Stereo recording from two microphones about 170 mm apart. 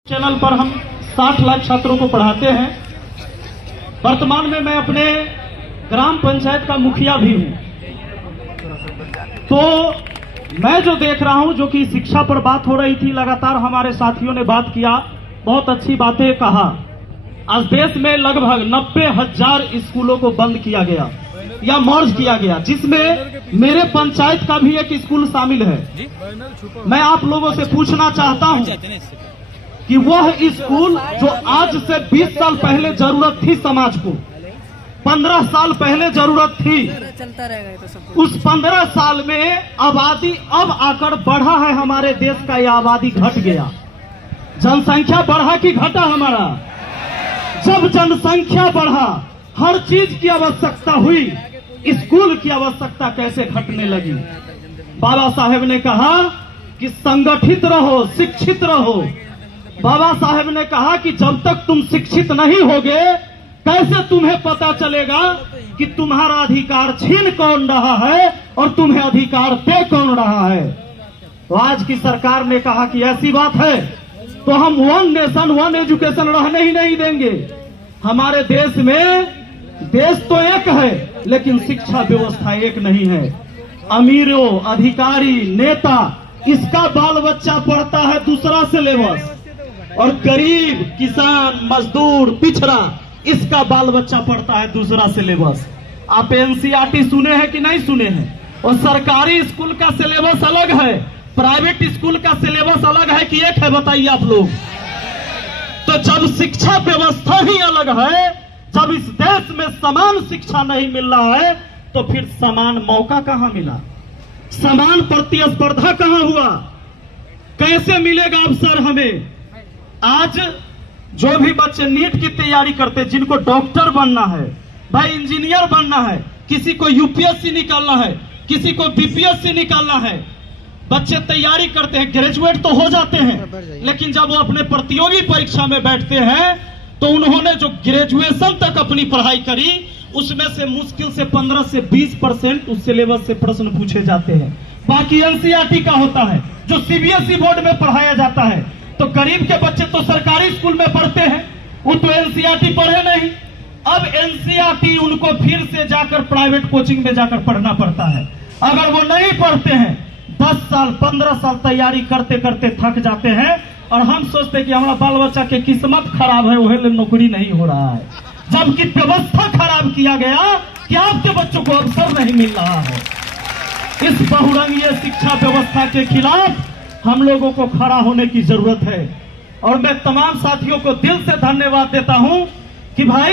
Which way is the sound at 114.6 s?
55° left (ahead or behind).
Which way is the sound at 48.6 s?
15° left (ahead or behind).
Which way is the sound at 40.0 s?
30° left (ahead or behind).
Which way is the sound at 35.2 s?
25° left (ahead or behind).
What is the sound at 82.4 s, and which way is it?
A man's voice, 30° left (ahead or behind).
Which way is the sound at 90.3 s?
50° left (ahead or behind).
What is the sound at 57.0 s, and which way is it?
A man's voice, 30° left (ahead or behind).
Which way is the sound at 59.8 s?
35° left (ahead or behind).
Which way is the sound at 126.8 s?
25° right (ahead or behind).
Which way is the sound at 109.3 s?
15° left (ahead or behind).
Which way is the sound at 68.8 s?
30° left (ahead or behind).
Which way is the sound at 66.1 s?
35° left (ahead or behind).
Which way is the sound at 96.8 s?
55° right (ahead or behind).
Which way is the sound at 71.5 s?
30° left (ahead or behind).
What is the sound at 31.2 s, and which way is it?
A man's voice, 20° left (ahead or behind).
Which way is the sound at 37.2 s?
25° right (ahead or behind).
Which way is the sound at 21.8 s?
25° left (ahead or behind).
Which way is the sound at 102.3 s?
35° right (ahead or behind).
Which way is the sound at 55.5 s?
35° left (ahead or behind).